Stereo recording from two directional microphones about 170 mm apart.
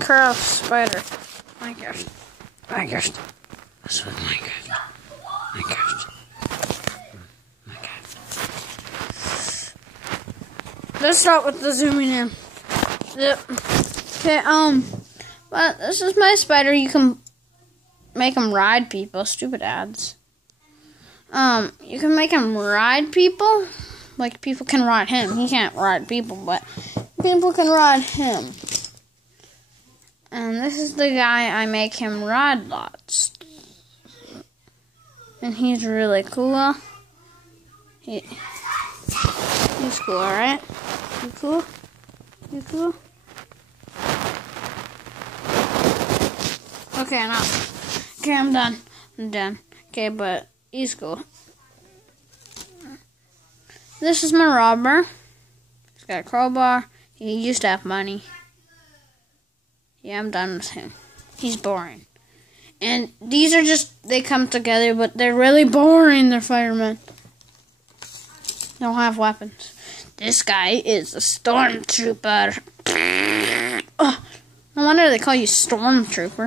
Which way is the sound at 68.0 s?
30° left (ahead or behind).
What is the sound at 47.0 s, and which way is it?
Speech, 15° left (ahead or behind).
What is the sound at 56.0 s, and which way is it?
A woman's voice, centre (ahead or behind).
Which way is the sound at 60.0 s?
Centre (ahead or behind).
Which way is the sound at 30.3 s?
5° right (ahead or behind).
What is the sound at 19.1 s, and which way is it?
Speech, 10° right (ahead or behind).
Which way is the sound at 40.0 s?
10° left (ahead or behind).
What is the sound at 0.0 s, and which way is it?
A woman's voice, 10° left (ahead or behind).